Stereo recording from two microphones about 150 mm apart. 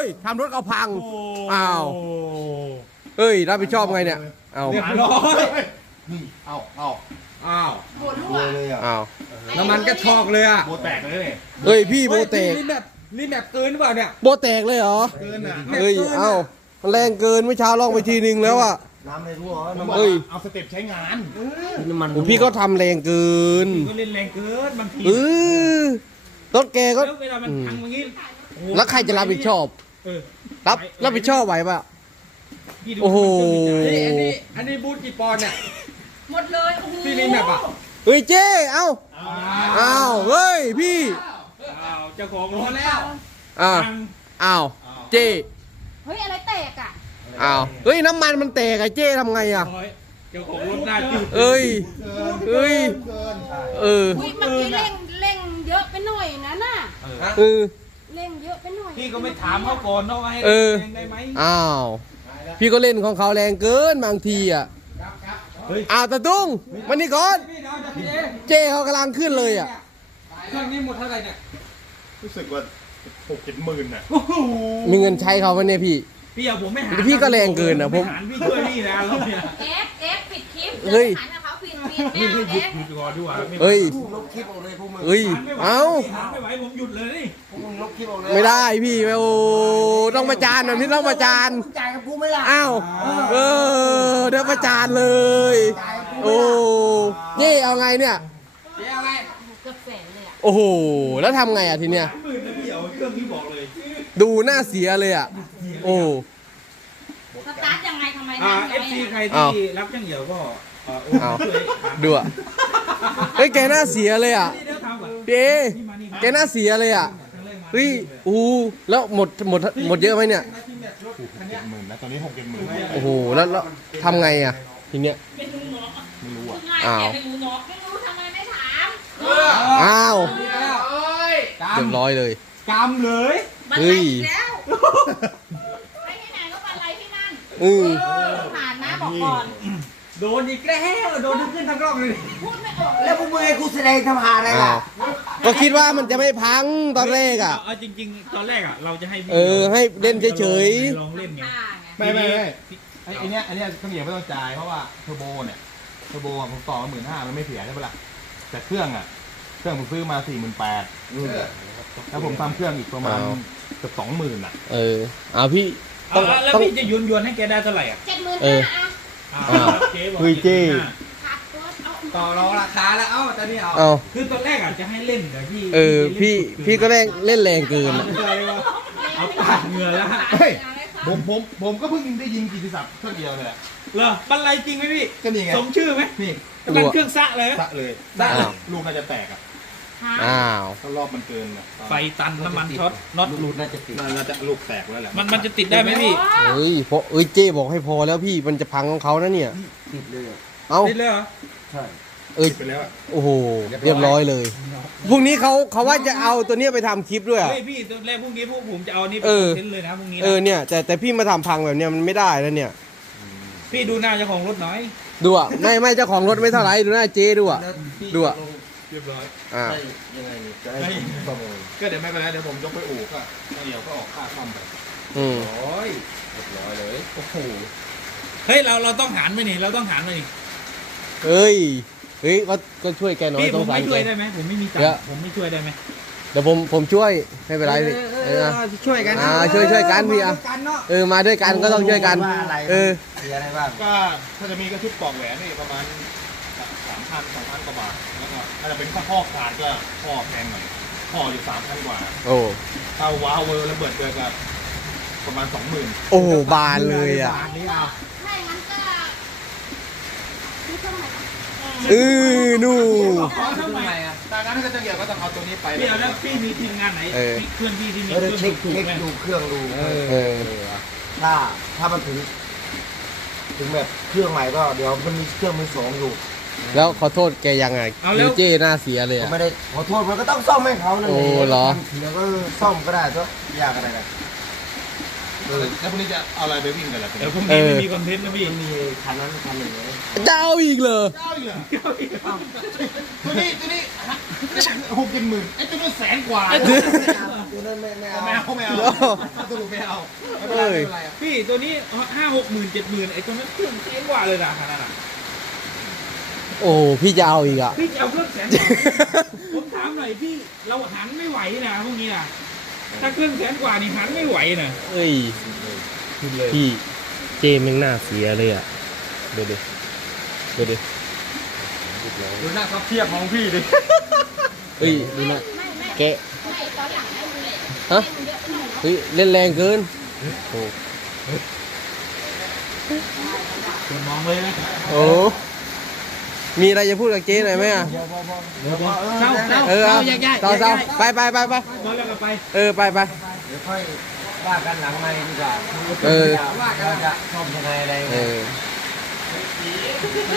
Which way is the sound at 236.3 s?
30° right (ahead or behind).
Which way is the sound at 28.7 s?
25° right (ahead or behind).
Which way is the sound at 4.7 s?
70° left (ahead or behind).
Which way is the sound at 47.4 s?
Centre (ahead or behind).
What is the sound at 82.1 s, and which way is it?
Speech, 40° left (ahead or behind).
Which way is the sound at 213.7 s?
90° right.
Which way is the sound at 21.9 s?
40° right (ahead or behind).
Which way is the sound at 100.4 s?
5° right (ahead or behind).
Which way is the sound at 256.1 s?
20° right (ahead or behind).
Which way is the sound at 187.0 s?
60° right (ahead or behind).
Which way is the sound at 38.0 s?
35° right (ahead or behind).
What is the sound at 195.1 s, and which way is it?
Speech, 85° right.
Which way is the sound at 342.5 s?
15° right (ahead or behind).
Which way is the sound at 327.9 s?
40° right (ahead or behind).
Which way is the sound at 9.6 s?
85° left.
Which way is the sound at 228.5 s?
90° right.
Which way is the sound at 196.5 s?
25° right (ahead or behind).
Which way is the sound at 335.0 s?
25° right (ahead or behind).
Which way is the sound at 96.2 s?
20° right (ahead or behind).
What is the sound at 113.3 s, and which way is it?
Speech, 20° right (ahead or behind).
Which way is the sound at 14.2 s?
40° right (ahead or behind).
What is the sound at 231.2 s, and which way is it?
A man's voice, 30° right (ahead or behind).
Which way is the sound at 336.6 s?
15° right (ahead or behind).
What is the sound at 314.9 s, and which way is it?
Speech, 35° right (ahead or behind).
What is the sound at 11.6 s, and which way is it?
Speech, 30° right (ahead or behind).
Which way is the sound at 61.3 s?
20° right (ahead or behind).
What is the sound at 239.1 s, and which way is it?
Speech, 20° right (ahead or behind).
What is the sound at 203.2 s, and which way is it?
A man's voice, 20° right (ahead or behind).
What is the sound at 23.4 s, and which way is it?
Speech, 30° right (ahead or behind).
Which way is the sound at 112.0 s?
20° right (ahead or behind).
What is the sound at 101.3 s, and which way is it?
Speech, 20° right (ahead or behind).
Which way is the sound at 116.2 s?
25° right (ahead or behind).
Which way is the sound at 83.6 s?
25° right (ahead or behind).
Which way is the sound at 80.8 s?
20° right (ahead or behind).